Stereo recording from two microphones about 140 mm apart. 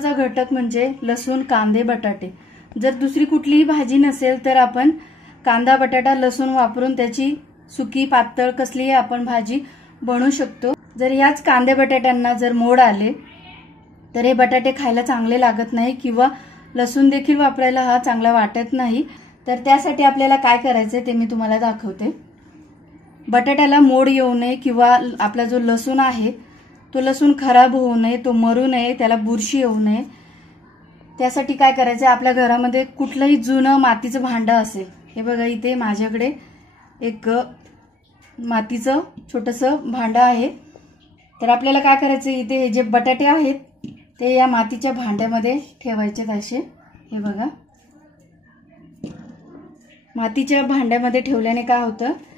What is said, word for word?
घटक म्हणजे लसूण, कांदे, बटाटे. जर दुसरी कुठलीही भाजी नसेल तर आपण कांदा, बटाटा, लसूण वापरून त्याची सुकी पातळ कसलीही आपण भाजी बनवू शकतो. जर याच कांदे बटाट्यांना जर मोड आले तर हे बटाटे खायला चांगले लागत नाही किंवा लसूण देखील वापरायला हा चांगला वाटत नाही. तर त्यासाठी आपल्याला काय करायचंय ते मी तुम्हाला दाखवते. बटाट्याला मोड येऊ नये किंवा आपला जो लसूण आहे तो लसूण खराब होऊ नये, तो मरू नये, त्याला बुरशी येऊ नये, त्यासाठी काय करायचंय, आपल्या घरामध्ये कुठलंही जुनं मातीचं भांडं असेल, हे बघा इथे माझ्याकडे एक मातीचं छोटंसं भांडं आहे. तर आपल्याला काय करायचंय, इथे हे जे बटाटे आहेत ते या मातीच्या भांड्यामध्ये ठेवायचे असे. हे बघा मातीच्या भांड्यामध्ये ठेवल्याने काय होतं,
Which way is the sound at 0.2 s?
50° left (ahead or behind).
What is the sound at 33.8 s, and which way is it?
A woman's voice, 45° left (ahead or behind).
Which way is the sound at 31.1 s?
25° left (ahead or behind).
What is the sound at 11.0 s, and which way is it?
A woman's voice, 45° left (ahead or behind).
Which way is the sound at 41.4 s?
40° left (ahead or behind).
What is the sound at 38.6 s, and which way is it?
Speech, 40° left (ahead or behind).